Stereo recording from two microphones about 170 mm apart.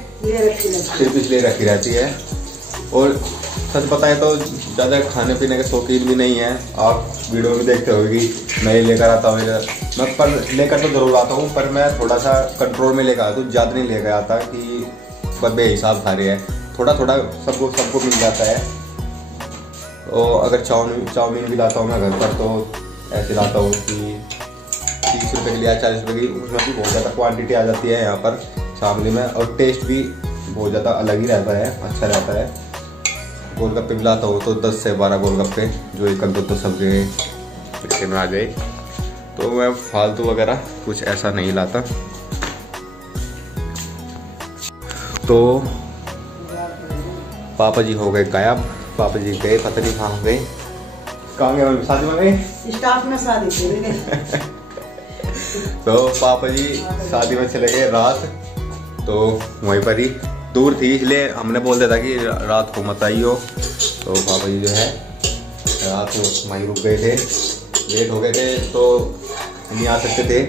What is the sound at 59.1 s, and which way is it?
Speech, 25° right (ahead or behind).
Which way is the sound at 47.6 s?
10° right (ahead or behind).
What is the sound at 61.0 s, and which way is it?
Speech, 15° right (ahead or behind).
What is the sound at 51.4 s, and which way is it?
Speech, 20° right (ahead or behind).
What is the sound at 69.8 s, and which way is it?
Speech, 20° right (ahead or behind).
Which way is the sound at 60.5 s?
25° right (ahead or behind).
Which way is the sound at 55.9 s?
20° right (ahead or behind).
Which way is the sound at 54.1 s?
20° right (ahead or behind).